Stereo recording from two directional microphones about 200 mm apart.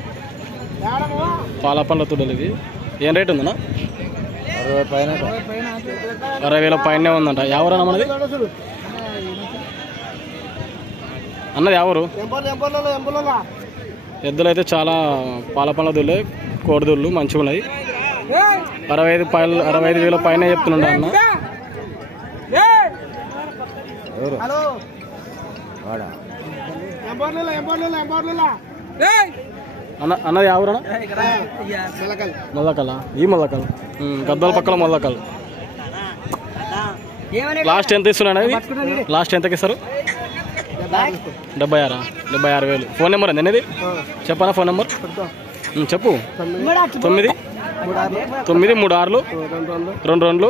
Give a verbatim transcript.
పాల పండ్ల తుడలు ఇవి ఏం రేట్ ఉందన్నా? అరవై పైన అరవై వేల పైన ఉందంట. ఎవరన్నా మనది అన్నది ఎవరు? ఎద్దులు అయితే చాలా పాల పండ్ల దుళ్ళే, కోడిదుళ్ళు మంచిగా ఉన్నాయి. అరవై ఐదు పైన అరవై ఐదు వేల పైన చెప్తున్నాడు అన్న. అన్న అన్నది ఎవరన్నా? మొల్లకల్. ఈ మొల్లకల్ గద్దల పక్కల మొల్లకల్. లాస్ట్ ఎంత ఇస్తున్నాడు? లాస్ట్ ఎంతకి ఇస్తారు? డెబ్బై ఆరా డెబ్బై ఆరు వేలు. ఫోన్ నెంబర్ అండి అనేది చెప్పనా? ఫోన్ నెంబర్ చెప్పు. తొమ్మిది తొమ్మిది మూడు ఆరులు రెండు రెండు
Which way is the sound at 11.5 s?
Centre (ahead or behind).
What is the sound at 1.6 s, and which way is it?
A man's voice, centre (ahead or behind).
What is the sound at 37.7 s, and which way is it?
Speech, centre (ahead or behind).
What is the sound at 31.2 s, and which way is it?
Speech, 45° right (ahead or behind).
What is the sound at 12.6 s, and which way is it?
A man's voice, 15° right (ahead or behind).